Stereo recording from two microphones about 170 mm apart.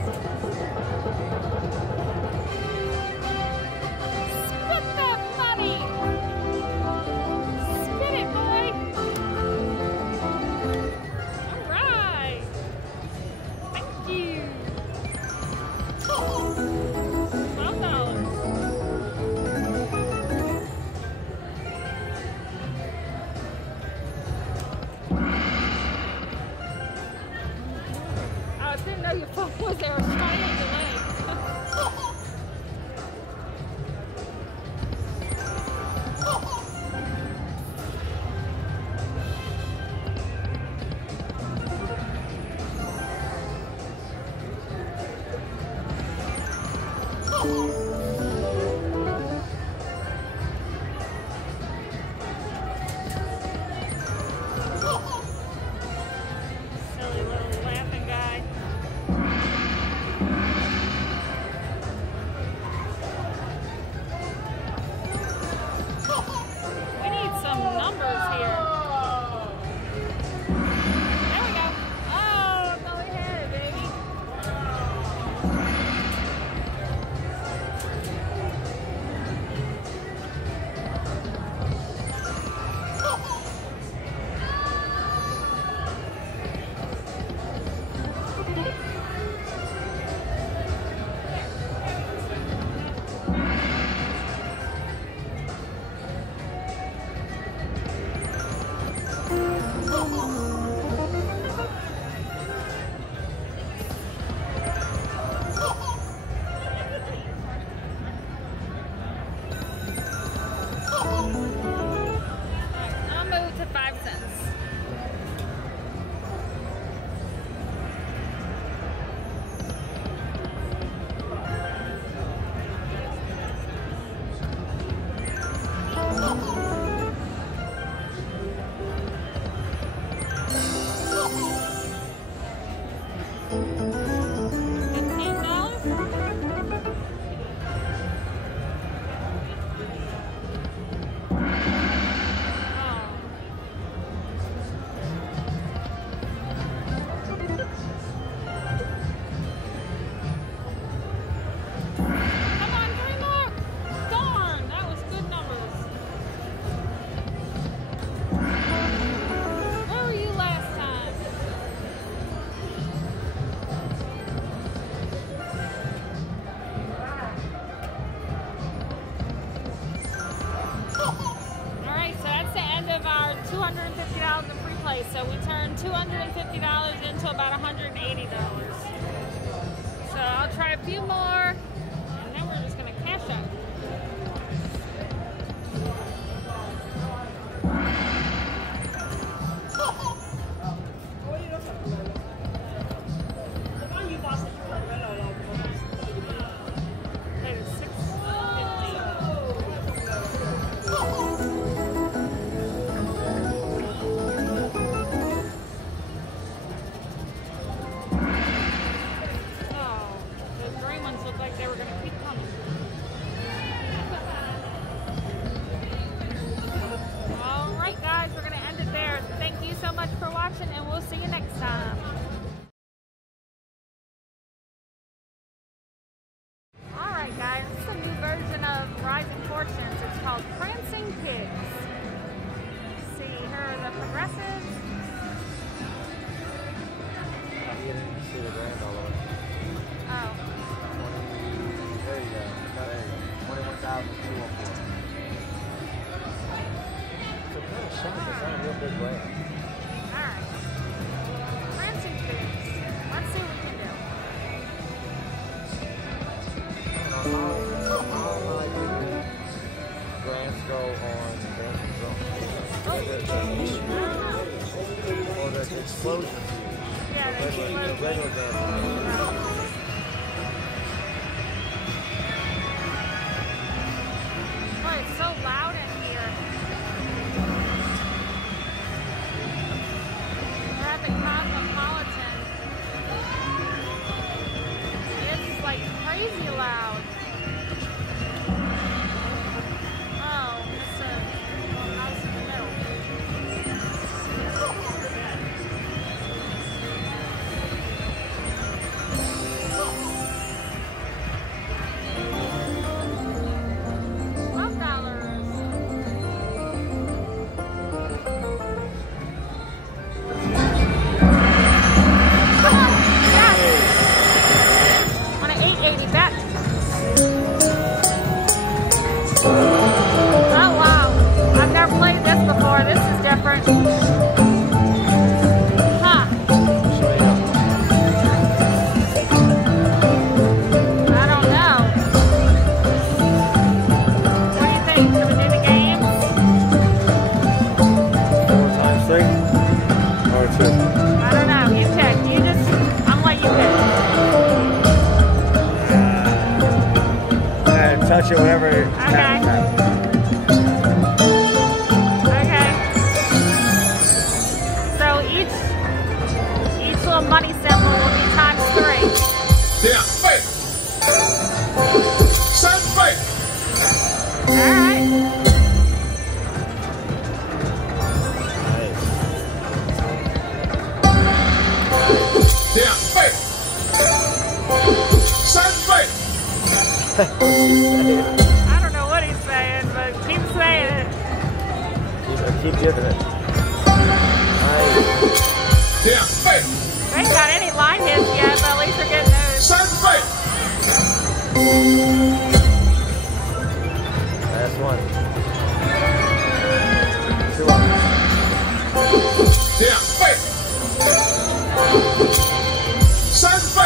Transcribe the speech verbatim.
Your phone was there, a tiny delay. Silly little laughing guy. two hundred fifty dollars in free play, so we turned two hundred fifty dollars into about one hundred eighty dollars. So I'll try a few more, and then we're just going to cash out. those green ones look like they were going to keep coming. Alright guys, we're going to end it there. Thank you so much for watching, and we'll see you next time. Alright guys, this is a new version of Rising Fortunes. It's called Prancing Pigs. Let's see, here are the progressives. You didn't see the brand all over. Oh. There you go. There you go. twenty-one thousand two hundred four. It's a kind of shiny. It's not a real big brand. Alright. Prancing Pigs. Let's see what we can do. All my grants go on dancing drums. Oh. Or the explosion. Yeah, the regular, the regular dance. Oh, it's so loud in here. We're at the Cosmopolitan. It's like crazy loud. Oh, it's a little house in the middle. Touch it whenever. Okay. Okay. So each each little money symbol will be times three. Yeah. Wait. Set. Wait. All right. Yeah. Wait. Set. Wait. I don't know what he's saying, but keep saying it. Keep, keep giving it. Nice. Yeah, fight. We ain't got any line hits yet, but at least we're getting those. Start fight. Last one. Two on. Yeah, fight. Start fight.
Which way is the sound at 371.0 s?
25° right (ahead or behind).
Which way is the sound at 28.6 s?
20° left (ahead or behind).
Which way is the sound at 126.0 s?
20° right (ahead or behind).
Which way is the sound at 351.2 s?
25° right (ahead or behind).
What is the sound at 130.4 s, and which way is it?
Music, 20° right (ahead or behind).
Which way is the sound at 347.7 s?
65° left (ahead or behind).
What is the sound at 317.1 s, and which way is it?
Music, 30° left (ahead or behind).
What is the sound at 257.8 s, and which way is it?
Music, 30° left (ahead or behind).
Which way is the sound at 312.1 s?
25° right (ahead or behind).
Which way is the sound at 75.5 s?
35° left (ahead or behind).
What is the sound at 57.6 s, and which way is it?
Music, 45° left (ahead or behind).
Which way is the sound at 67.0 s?
40° left (ahead or behind).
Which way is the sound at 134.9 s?
35° left (ahead or behind).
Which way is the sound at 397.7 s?
20° right (ahead or behind).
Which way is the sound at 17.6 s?
40° left (ahead or behind).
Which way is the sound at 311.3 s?
30° left (ahead or behind).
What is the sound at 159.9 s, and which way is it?
Music, 30° left (ahead or behind).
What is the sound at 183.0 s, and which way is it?
Music, 35° left (ahead or behind).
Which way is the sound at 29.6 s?
30° left (ahead or behind).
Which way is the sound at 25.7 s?
35° left (ahead or behind).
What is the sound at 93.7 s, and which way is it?
Music, 20° right (ahead or behind).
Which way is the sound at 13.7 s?
50° left (ahead or behind).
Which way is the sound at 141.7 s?
20° right (ahead or behind).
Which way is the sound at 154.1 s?
35° left (ahead or behind).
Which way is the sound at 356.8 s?
15° right (ahead or behind).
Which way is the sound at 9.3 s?
20° right (ahead or behind).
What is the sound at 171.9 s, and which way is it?
Music, 35° left (ahead or behind).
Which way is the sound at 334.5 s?
15° right (ahead or behind).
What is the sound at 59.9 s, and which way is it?
Music, 20° right (ahead or behind).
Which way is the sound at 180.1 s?
65° left (ahead or behind).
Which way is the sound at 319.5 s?
30° right (ahead or behind).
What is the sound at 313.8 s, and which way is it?
Train, 30° right (ahead or behind).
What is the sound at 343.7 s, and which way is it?
Music, 25° right (ahead or behind).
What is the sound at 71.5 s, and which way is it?
Vehicle, 35° left (ahead or behind).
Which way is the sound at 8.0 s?
40° left (ahead or behind).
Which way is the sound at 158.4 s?
30° left (ahead or behind).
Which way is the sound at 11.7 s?
40° left (ahead or behind).